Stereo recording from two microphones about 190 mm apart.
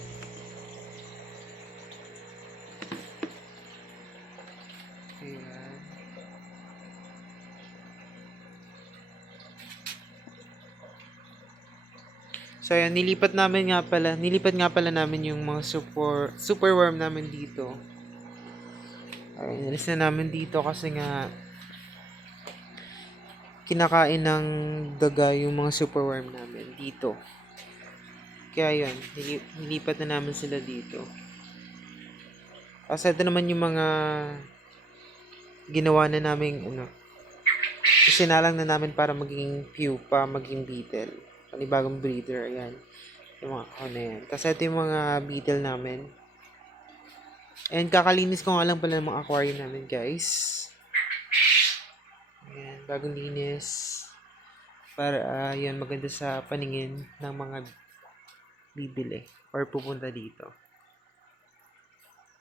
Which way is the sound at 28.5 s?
10° left (ahead or behind).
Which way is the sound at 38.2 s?
15° left (ahead or behind).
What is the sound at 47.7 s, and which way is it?
Speech, 15° left (ahead or behind).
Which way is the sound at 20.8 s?
5° right (ahead or behind).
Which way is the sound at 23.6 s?
15° left (ahead or behind).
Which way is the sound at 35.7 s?
5° left (ahead or behind).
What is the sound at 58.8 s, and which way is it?
Speech, 15° left (ahead or behind).